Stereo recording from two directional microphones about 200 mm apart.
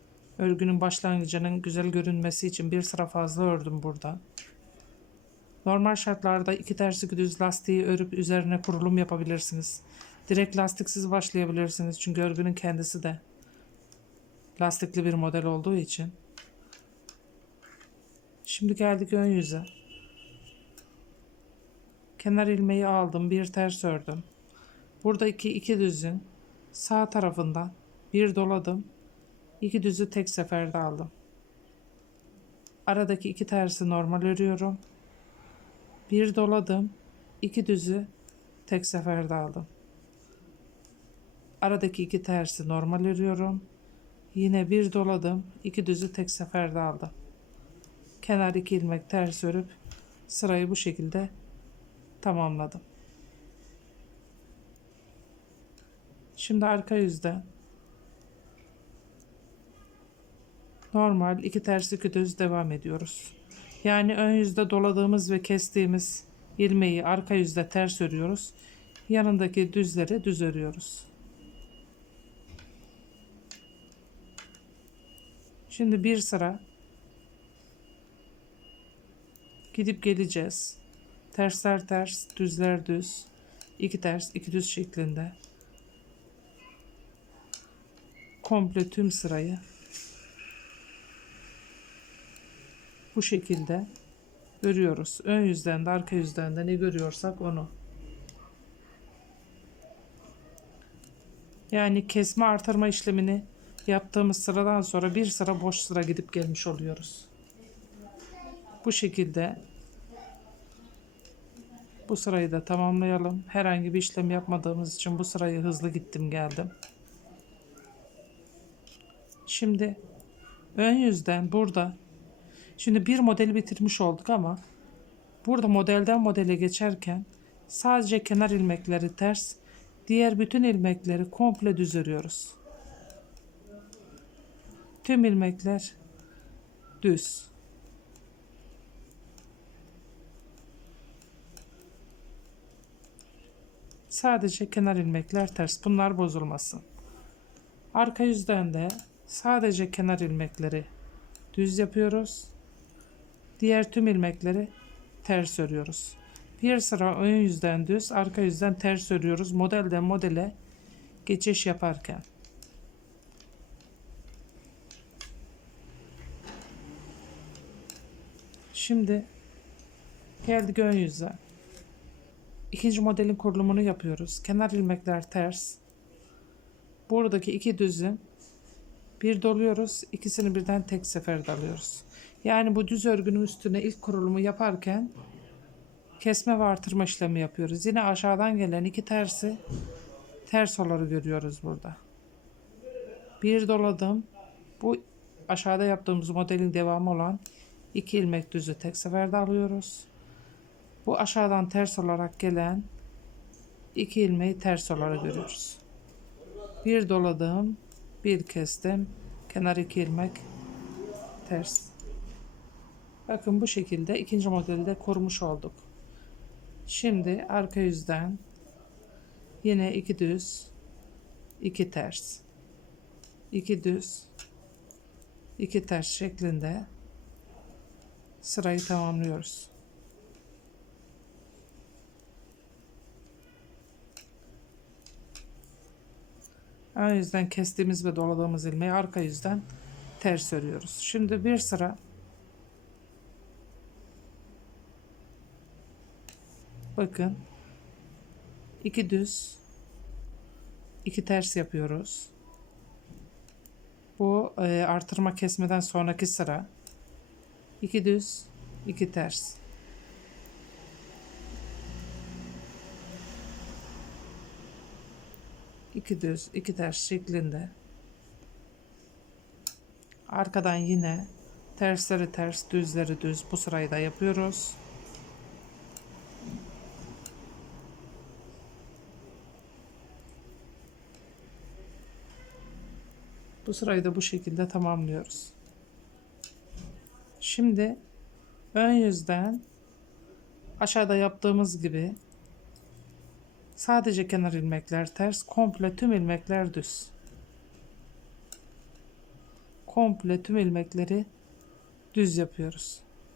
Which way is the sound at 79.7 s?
40° left (ahead or behind).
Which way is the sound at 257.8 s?
40° left (ahead or behind).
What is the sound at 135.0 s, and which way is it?
Speech, 40° left (ahead or behind).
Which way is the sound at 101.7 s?
40° left (ahead or behind).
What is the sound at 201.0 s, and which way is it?
Speech, 40° left (ahead or behind).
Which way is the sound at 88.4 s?
40° left (ahead or behind).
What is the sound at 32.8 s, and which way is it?
Speech, 40° left (ahead or behind).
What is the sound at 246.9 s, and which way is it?
Speech, 40° left (ahead or behind).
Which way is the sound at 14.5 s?
40° left (ahead or behind).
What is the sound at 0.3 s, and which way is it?
Speech, 40° left (ahead or behind).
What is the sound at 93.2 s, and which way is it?
Speech, 45° left (ahead or behind).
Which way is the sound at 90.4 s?
45° left (ahead or behind).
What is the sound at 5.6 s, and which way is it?
Speech, 40° left (ahead or behind).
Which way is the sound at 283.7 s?
55° left (ahead or behind).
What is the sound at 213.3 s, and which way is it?
Speech, 40° left (ahead or behind).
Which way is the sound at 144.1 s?
40° left (ahead or behind).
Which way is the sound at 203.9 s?
40° left (ahead or behind).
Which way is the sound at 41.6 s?
35° left (ahead or behind).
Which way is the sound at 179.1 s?
40° left (ahead or behind).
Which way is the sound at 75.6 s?
40° left (ahead or behind).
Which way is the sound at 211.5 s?
40° left (ahead or behind).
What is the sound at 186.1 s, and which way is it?
Speech, 40° left (ahead or behind).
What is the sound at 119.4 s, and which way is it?
A woman's voice, 45° left (ahead or behind).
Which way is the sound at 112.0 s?
40° left (ahead or behind).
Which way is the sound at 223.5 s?
40° left (ahead or behind).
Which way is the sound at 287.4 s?
45° left (ahead or behind).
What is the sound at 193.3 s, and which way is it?
Speech, 40° left (ahead or behind).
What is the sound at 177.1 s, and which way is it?
Speech, 40° left (ahead or behind).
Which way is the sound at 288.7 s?
40° left (ahead or behind).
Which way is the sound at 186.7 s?
40° left (ahead or behind).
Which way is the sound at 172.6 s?
40° left (ahead or behind).